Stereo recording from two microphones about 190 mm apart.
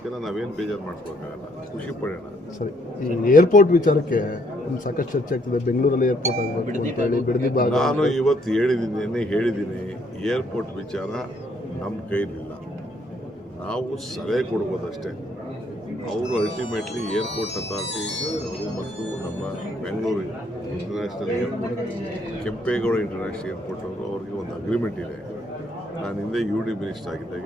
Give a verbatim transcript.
ನಾವೇನು ಬೇಜಾರು ಮಾಡ್ಕೋಕ್ಕಾಗಲ್ಲ, ಖುಷಿ ಪಡೋಣ. ಸರಿ, ಈ ಏರ್ಪೋರ್ಟ್ ವಿಚಾರಕ್ಕೆ ಸಾಕಷ್ಟು ಚರ್ಚೆ ಆಗ್ತದೆ. ಬೆಂಗಳೂರಲ್ಲಿ ಏರ್ಪೋರ್ಟ್ ಆಗಬೇಕು ಅಂತ ಹೇಳಿ ಬಿಡದಿ ಭಾಗ. ನಾನು ಇವತ್ತು ಹೇಳಿದ್ದೀನಿ, ನಿನ್ನೆ ಹೇಳಿದ್ದೀನಿ, ಏರ್ಪೋರ್ಟ್ ವಿಚಾರ ನಮ್ಮ ಕೈಲಿಲ್ಲ, ನಾವು ಸಲಹೆ ಕೊಡ್ಬೋದಷ್ಟೇ. ಅವರು ಅಲ್ಟಿಮೇಟ್ಲಿ ಏರ್ಪೋರ್ಟ್ ಅಥಾರಿಟಿ ಅವರು ಮತ್ತು ನಮ್ಮ Bengaluru international airport, Kempegowda international airport ಅವರು ಅವ್ರಿಗೆ ಒಂದು ಅಗ್ರಿಮೆಂಟ್ ಇದೆ. ನಾನು ಹಿಂದೆ ಯು ಡಿ ಮಿನಿಸ್ಟರ್ ಆಗಿದ್ದಾಗ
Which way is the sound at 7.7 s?
Centre (ahead or behind).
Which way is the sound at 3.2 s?
45° left (ahead or behind).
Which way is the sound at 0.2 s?
Centre (ahead or behind).